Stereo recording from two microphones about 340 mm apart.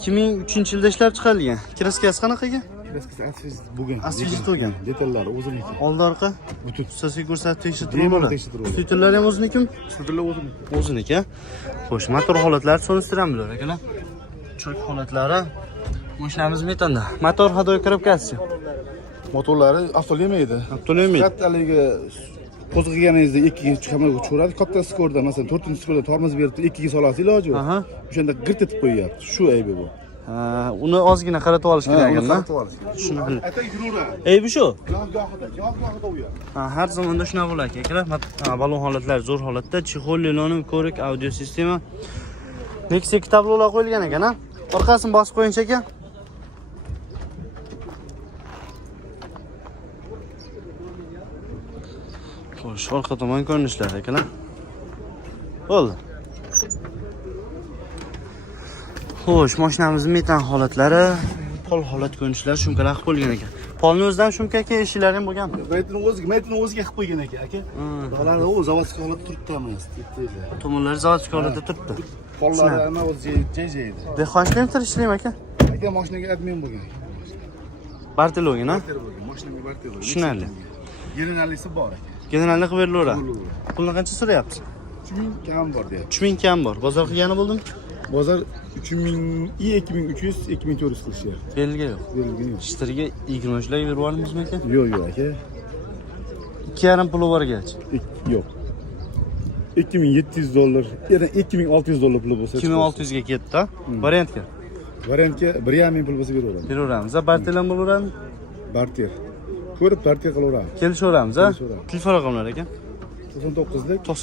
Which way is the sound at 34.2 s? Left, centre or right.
Centre.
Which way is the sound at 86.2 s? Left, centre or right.
Centre.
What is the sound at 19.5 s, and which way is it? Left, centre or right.
A man's voice, left.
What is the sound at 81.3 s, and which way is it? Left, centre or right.
Speech, right.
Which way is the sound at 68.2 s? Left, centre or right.
Right.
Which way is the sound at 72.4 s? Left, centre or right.
Right.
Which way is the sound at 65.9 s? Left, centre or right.
Right.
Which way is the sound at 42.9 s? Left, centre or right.
Centre.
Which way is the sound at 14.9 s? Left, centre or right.
Centre.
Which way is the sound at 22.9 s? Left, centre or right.
Left.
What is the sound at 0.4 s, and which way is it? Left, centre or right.
Speech, centre.